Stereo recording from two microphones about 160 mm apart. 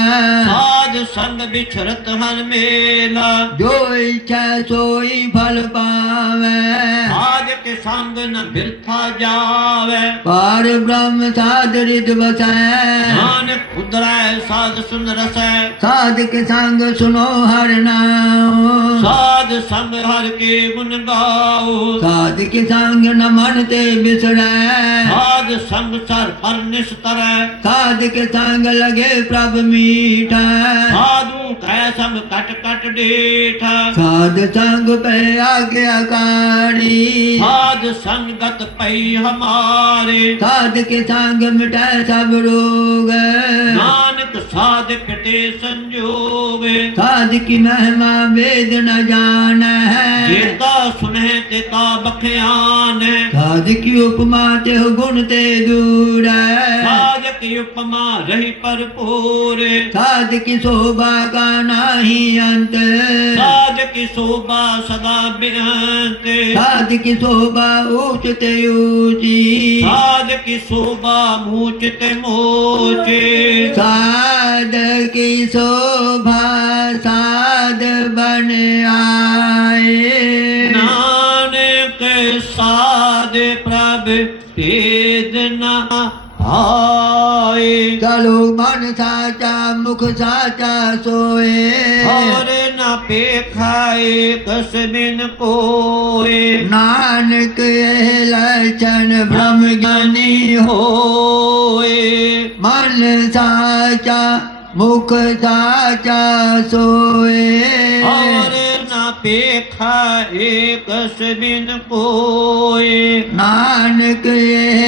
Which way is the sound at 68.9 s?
45° left (ahead or behind).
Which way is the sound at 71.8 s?
40° left (ahead or behind).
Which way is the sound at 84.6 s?
35° left (ahead or behind).